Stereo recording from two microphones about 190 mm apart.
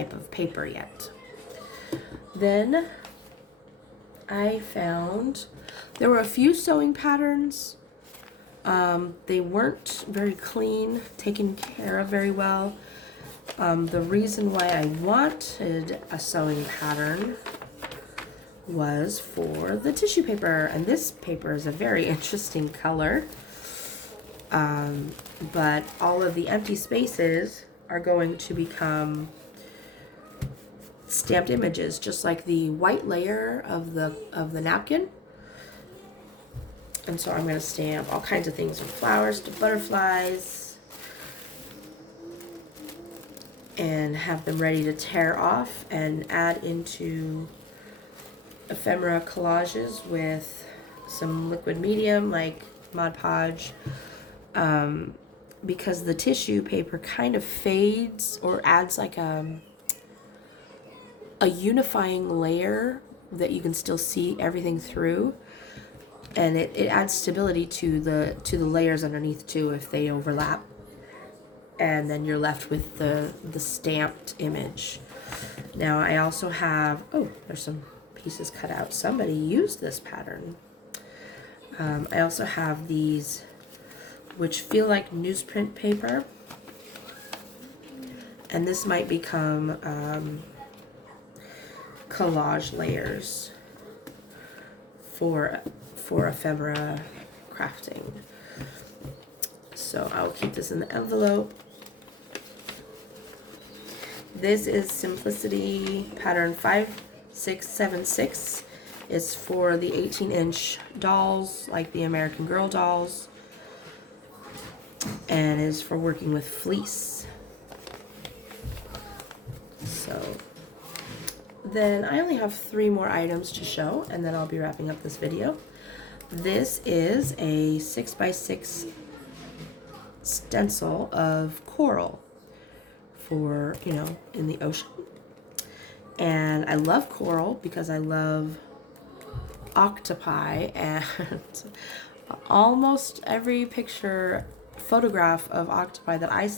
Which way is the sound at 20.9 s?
60° left (ahead or behind).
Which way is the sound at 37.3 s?
60° left (ahead or behind).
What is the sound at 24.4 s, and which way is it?
Speech, 70° left (ahead or behind).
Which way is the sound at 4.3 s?
65° left (ahead or behind).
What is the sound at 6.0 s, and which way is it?
Speech, 70° left (ahead or behind).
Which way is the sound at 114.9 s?
55° left (ahead or behind).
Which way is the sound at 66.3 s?
60° left (ahead or behind).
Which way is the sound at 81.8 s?
60° left (ahead or behind).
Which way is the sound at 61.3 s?
70° left (ahead or behind).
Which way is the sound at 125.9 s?
70° left (ahead or behind).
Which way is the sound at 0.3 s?
65° left (ahead or behind).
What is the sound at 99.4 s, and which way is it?
Speech, 70° left (ahead or behind).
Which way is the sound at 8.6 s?
60° left (ahead or behind).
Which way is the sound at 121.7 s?
65° left (ahead or behind).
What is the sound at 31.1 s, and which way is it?
Speech, 60° left (ahead or behind).